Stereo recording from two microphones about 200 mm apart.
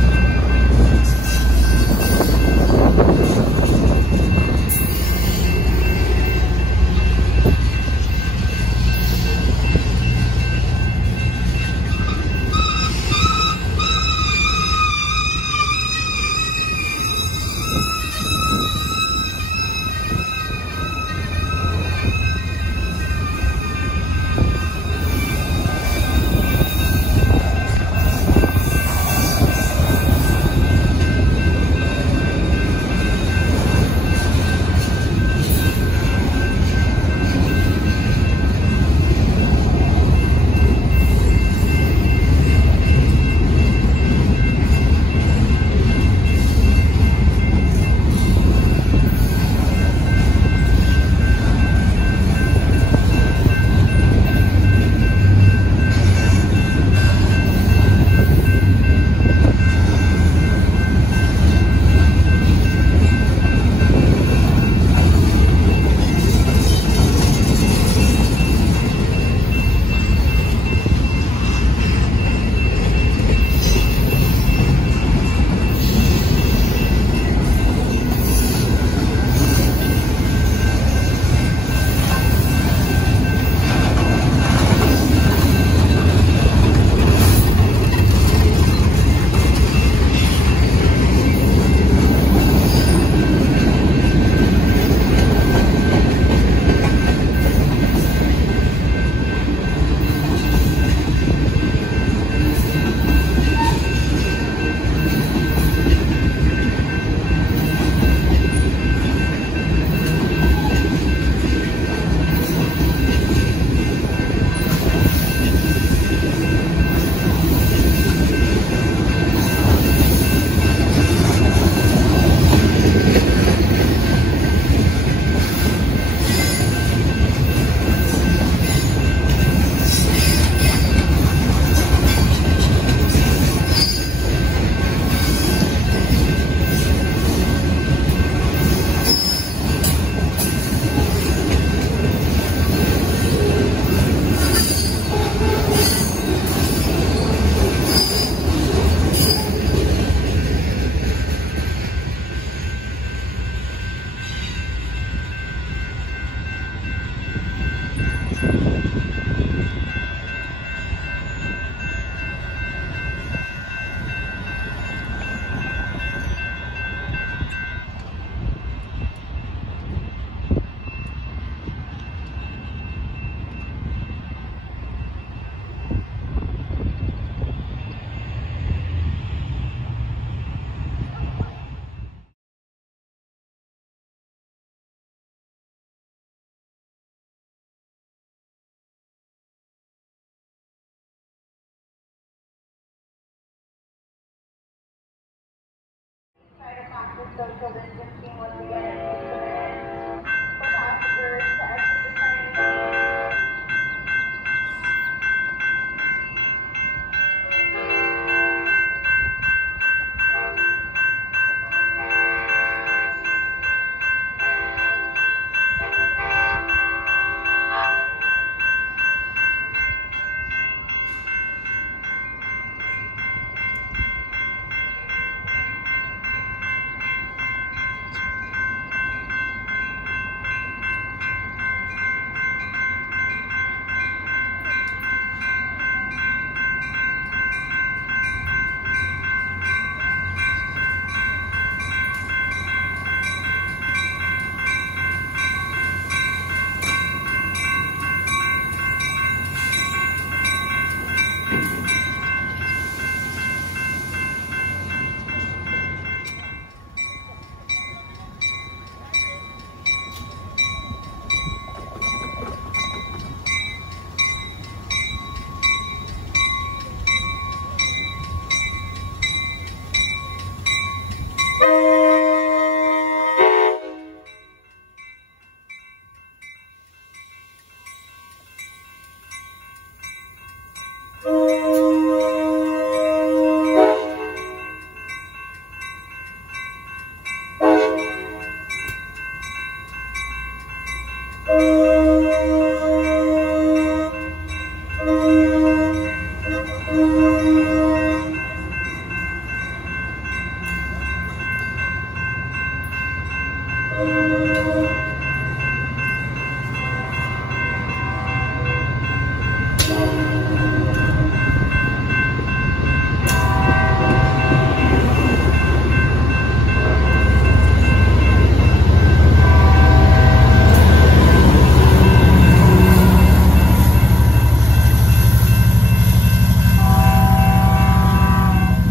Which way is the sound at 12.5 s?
25° left (ahead or behind).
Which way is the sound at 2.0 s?
20° left (ahead or behind).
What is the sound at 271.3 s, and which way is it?
Music, 30° left (ahead or behind).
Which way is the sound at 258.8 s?
25° left (ahead or behind).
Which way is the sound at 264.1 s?
25° left (ahead or behind).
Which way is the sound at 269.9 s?
25° left (ahead or behind).